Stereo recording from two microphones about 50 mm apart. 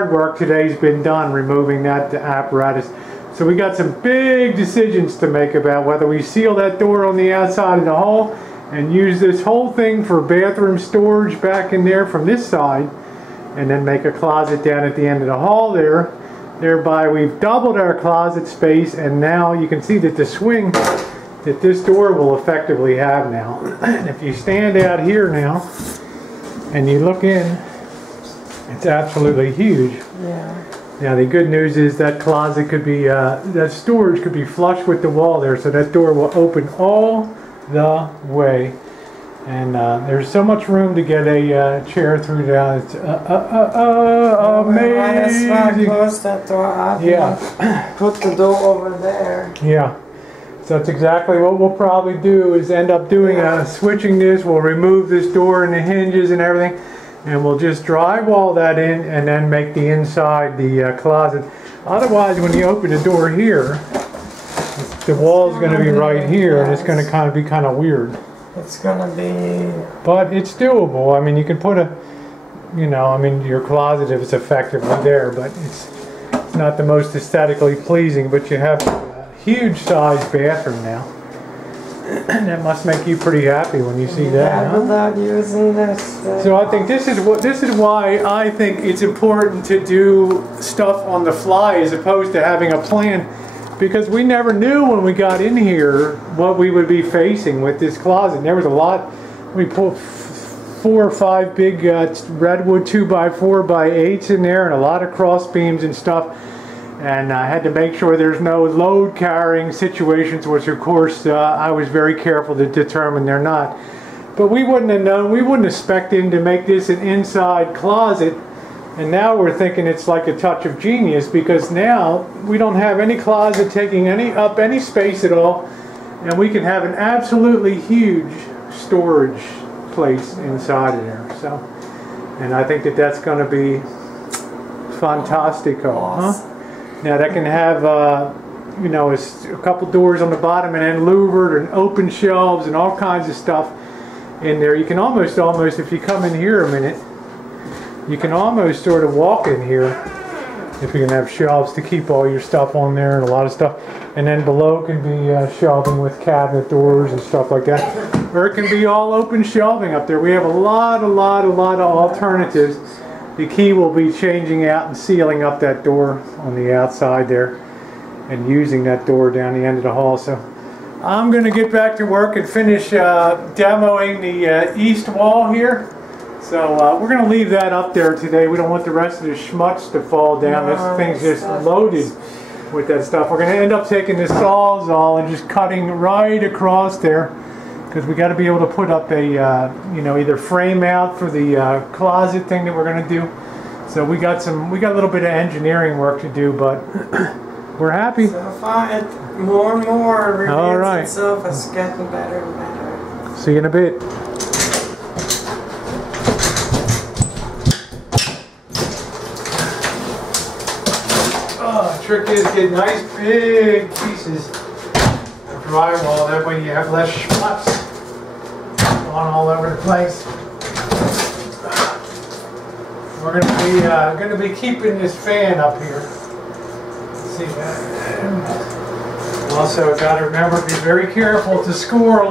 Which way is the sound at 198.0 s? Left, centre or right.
Centre.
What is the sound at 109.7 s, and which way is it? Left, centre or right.
Speech, centre.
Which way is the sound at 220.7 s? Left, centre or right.
Centre.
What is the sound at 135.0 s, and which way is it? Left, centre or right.
Speech, centre.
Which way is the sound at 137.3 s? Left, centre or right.
Centre.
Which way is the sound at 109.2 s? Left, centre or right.
Right.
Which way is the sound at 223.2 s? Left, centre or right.
Centre.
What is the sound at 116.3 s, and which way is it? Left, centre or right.
Speech, centre.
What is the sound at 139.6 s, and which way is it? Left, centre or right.
Speech, centre.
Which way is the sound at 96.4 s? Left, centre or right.
Centre.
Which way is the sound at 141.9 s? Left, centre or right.
Centre.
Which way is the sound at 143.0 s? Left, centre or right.
Right.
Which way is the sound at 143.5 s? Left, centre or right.
Centre.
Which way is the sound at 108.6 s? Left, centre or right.
Centre.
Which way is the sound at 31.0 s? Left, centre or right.
Centre.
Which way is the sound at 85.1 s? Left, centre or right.
Centre.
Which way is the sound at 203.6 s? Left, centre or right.
Centre.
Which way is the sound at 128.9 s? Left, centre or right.
Centre.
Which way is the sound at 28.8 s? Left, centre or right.
Centre.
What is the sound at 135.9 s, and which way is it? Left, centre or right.
Speech, centre.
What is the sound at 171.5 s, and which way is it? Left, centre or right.
Speech, centre.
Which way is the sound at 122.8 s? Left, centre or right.
Centre.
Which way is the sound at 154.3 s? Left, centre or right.
Centre.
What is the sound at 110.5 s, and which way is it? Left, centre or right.
Speech, centre.